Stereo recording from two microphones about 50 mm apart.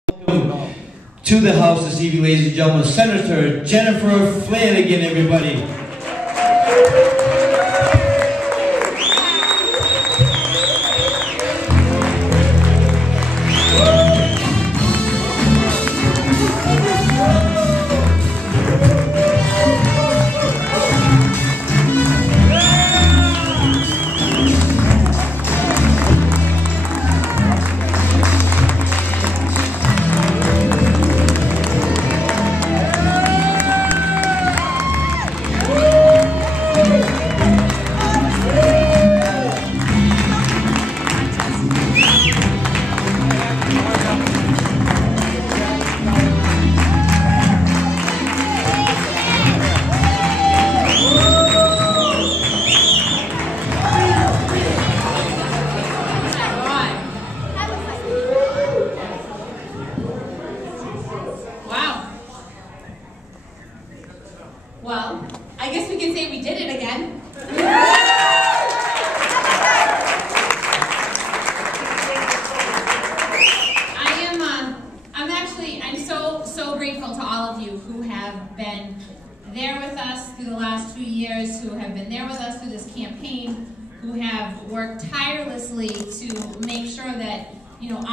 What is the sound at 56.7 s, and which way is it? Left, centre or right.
Music, centre.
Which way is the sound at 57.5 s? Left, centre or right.
Left.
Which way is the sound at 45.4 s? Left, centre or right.
Centre.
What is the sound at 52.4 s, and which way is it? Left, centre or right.
Music, right.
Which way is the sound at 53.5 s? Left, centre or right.
Right.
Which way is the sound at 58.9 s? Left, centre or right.
Right.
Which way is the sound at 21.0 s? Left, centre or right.
Left.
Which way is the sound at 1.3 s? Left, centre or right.
Right.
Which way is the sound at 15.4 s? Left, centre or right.
Centre.